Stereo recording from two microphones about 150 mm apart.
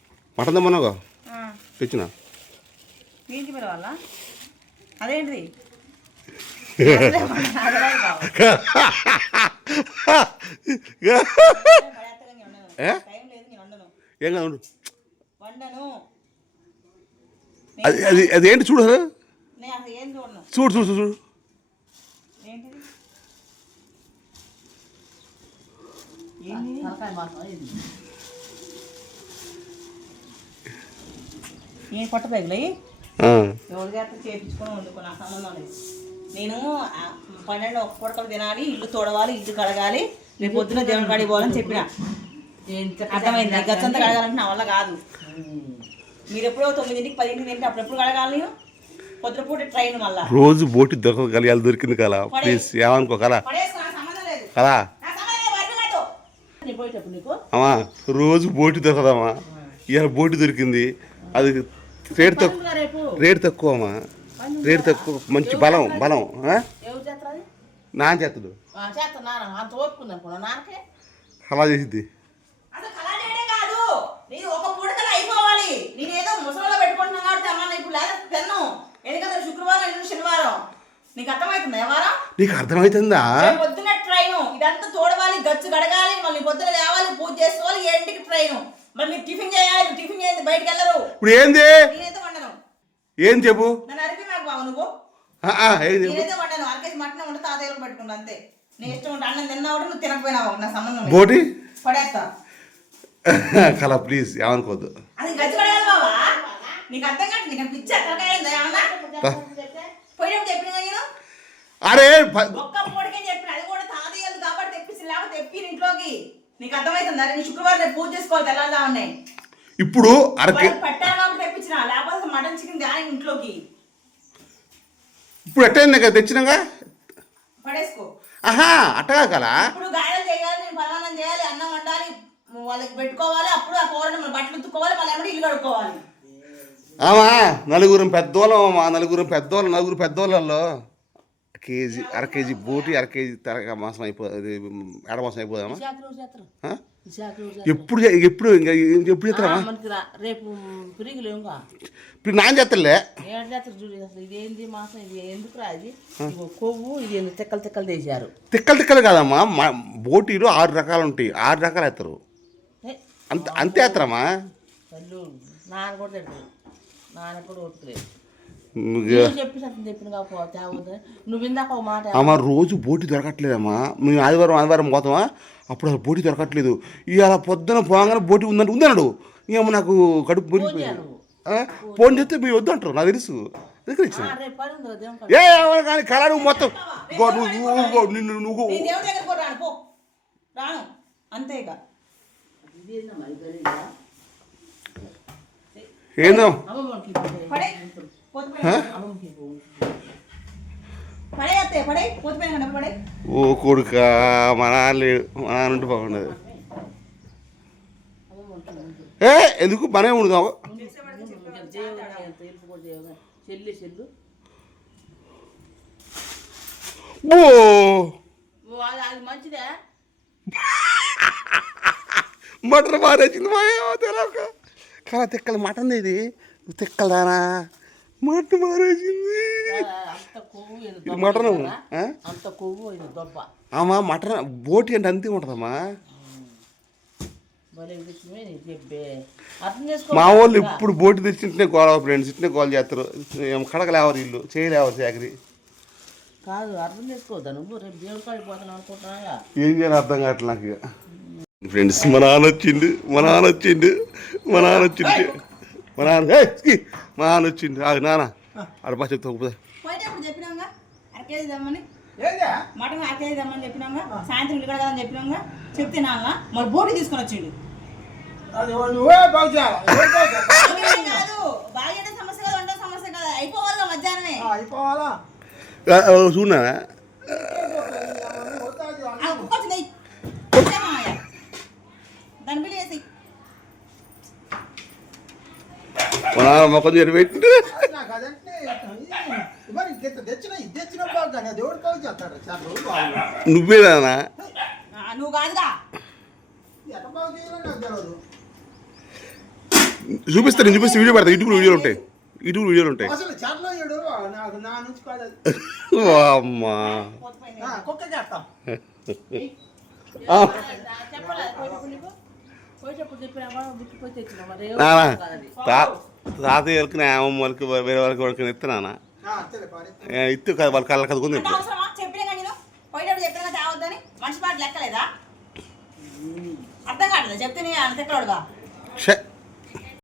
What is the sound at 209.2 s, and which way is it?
Speech, centre (ahead or behind).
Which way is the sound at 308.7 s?
5° right (ahead or behind).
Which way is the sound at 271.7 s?
20° right (ahead or behind).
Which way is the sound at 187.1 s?
Centre (ahead or behind).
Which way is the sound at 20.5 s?
5° right (ahead or behind).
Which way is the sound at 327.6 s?
10° right (ahead or behind).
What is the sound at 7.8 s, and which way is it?
A woman's voice, 5° left (ahead or behind).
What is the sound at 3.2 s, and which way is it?
Speech, 10° right (ahead or behind).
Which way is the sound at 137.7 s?
5° right (ahead or behind).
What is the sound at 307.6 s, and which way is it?
Speech, 5° left (ahead or behind).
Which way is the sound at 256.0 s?
15° left (ahead or behind).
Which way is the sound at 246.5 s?
20° left (ahead or behind).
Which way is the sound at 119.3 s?
5° right (ahead or behind).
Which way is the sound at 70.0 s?
Centre (ahead or behind).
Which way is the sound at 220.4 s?
5° left (ahead or behind).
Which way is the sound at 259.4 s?
5° right (ahead or behind).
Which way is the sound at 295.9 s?
10° right (ahead or behind).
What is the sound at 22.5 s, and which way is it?
Dishes, 5° right (ahead or behind).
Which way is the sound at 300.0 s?
Centre (ahead or behind).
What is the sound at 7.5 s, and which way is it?
Speech, 10° right (ahead or behind).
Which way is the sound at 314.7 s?
Centre (ahead or behind).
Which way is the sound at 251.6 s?
Centre (ahead or behind).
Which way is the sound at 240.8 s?
20° right (ahead or behind).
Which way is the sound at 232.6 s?
20° right (ahead or behind).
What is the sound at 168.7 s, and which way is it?
Speech, 5° right (ahead or behind).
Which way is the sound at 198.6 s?
Centre (ahead or behind).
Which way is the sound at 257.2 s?
Centre (ahead or behind).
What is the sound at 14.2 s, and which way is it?
Speech, 5° right (ahead or behind).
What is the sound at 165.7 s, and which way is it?
Speech, 5° right (ahead or behind).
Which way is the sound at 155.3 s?
5° right (ahead or behind).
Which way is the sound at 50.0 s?
10° right (ahead or behind).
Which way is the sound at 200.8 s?
Centre (ahead or behind).